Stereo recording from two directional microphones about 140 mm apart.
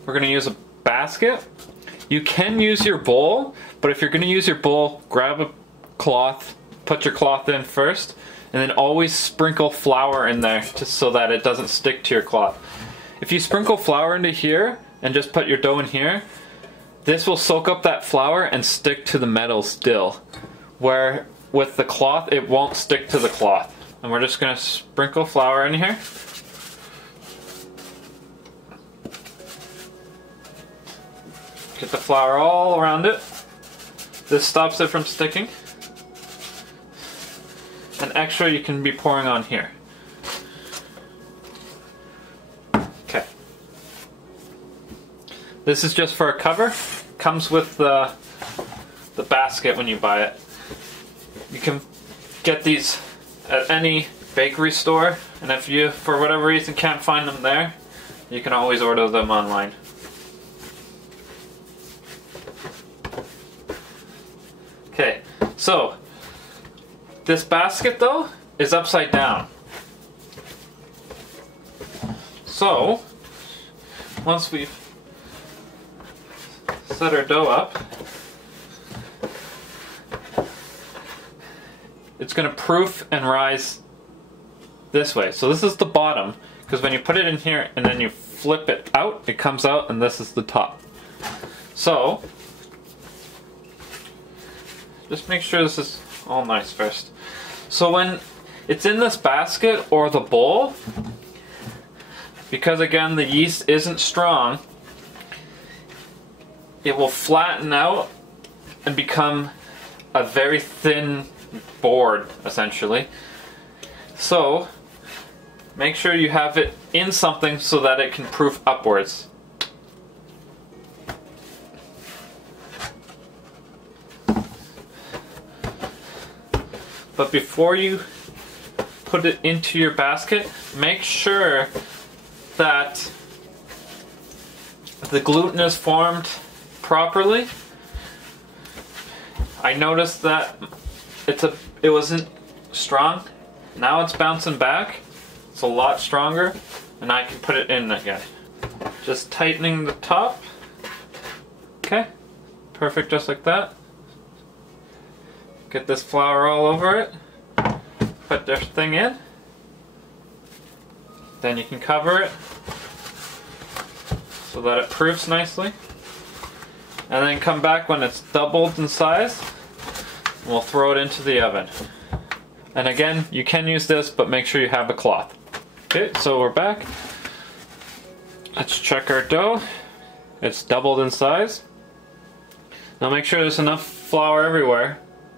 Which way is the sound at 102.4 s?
10° right (ahead or behind).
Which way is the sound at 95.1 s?
10° right (ahead or behind).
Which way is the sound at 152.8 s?
15° right (ahead or behind).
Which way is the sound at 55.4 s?
15° right (ahead or behind).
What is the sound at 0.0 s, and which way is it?
Speech, 10° right (ahead or behind).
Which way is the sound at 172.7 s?
15° right (ahead or behind).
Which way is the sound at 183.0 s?
30° right (ahead or behind).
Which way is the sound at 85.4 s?
20° right (ahead or behind).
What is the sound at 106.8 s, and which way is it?
Speech, 5° right (ahead or behind).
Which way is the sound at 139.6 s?
10° right (ahead or behind).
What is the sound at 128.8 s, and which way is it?
Speech, 5° right (ahead or behind).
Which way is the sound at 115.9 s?
10° right (ahead or behind).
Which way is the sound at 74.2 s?
5° right (ahead or behind).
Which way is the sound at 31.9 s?
15° right (ahead or behind).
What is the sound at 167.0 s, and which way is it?
Speech, 15° right (ahead or behind).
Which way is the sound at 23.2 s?
10° right (ahead or behind).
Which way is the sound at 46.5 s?
15° right (ahead or behind).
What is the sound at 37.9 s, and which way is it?
Speech, 10° right (ahead or behind).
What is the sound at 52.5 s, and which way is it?
Speech, 5° right (ahead or behind).